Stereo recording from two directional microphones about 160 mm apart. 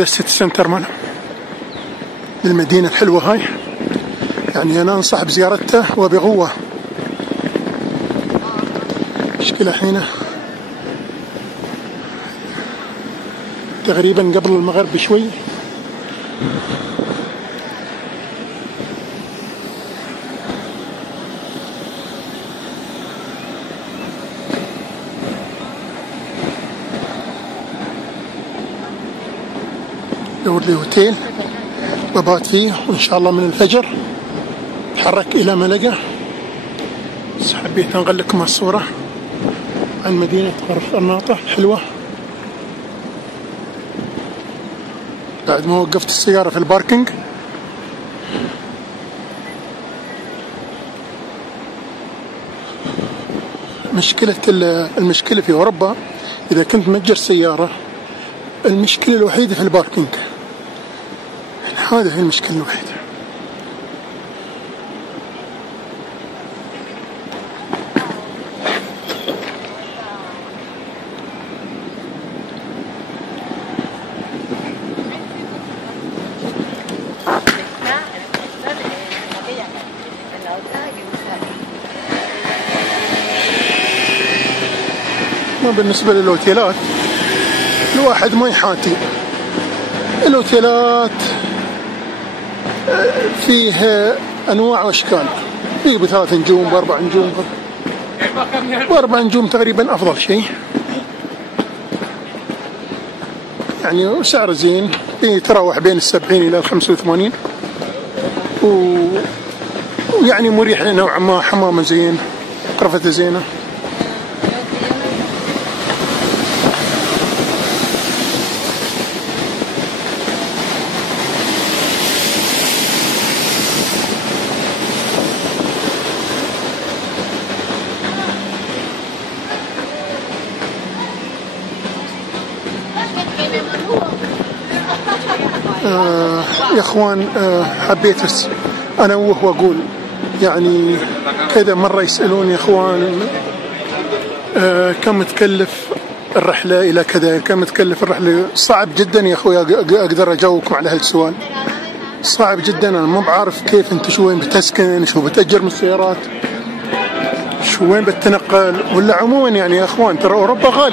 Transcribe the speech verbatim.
السيتي سنتر مال المدينة الحلوة هاي، يعني أنا أنصح بزيارته وبقوة. مشكلة حين تقريبا قبل المغرب بشوي، دور لي هوتيل ببات فيه، وإن شاء الله من الفجر تحرك إلى ملقا. بس حبيت أنقل لكم الصورة عن مدينة غرناطة الحلوة بعد ما وقفت السيارة في الباركينج. مشكلة المشكلة في أوروبا إذا كنت متجر سيارة، المشكلة الوحيدة في الباركينج، هذه هي المشكلة الوحيدة. بالنسبة للأوتيلات الواحد ما يحاتي، الأوتيلات فيه أنواع وأشكال، فيه بثلاث نجوم بأربع نجوم، وأربع نجوم تقريبا أفضل شيء يعني، وسعر زين، يتراوح بين السبعين إلى الخمسة وثمانين، ويعني مريح نوعا ما، حمامه زين، غرفته زينة. آه يا اخوان، آه حبيت انوه واقول، يعني كذا مرة يسألون يا اخوان آه كم تكلف الرحلة الى كذا، كم تكلف الرحلة. صعب جدا يا اخوي اقدر اجاوبكم على هالسؤال، صعب جدا. انا مو بعرف كيف انت شو وين بتسكن، شو بتأجر من السيارات، شو وين بتنقل، ولا عموما يعني يا اخوان ترى اوروبا غالية.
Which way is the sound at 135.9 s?
25° right (ahead or behind).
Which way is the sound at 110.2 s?
20° right (ahead or behind).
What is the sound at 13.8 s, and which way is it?
Speech, 35° right (ahead or behind).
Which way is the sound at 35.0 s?
35° right (ahead or behind).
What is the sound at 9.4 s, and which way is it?
Speech, 35° right (ahead or behind).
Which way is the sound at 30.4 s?
30° right (ahead or behind).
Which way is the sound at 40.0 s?
40° right (ahead or behind).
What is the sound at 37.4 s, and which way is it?
Speech, 15° right (ahead or behind).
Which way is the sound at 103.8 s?
20° right (ahead or behind).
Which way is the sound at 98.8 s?
30° right (ahead or behind).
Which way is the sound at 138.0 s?
20° right (ahead or behind).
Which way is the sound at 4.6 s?
25° right (ahead or behind).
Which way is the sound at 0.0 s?
15° right (ahead or behind).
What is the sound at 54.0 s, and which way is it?
Speech, 35° right (ahead or behind).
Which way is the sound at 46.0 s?
30° right (ahead or behind).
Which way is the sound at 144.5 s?
10° right (ahead or behind).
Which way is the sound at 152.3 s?
25° right (ahead or behind).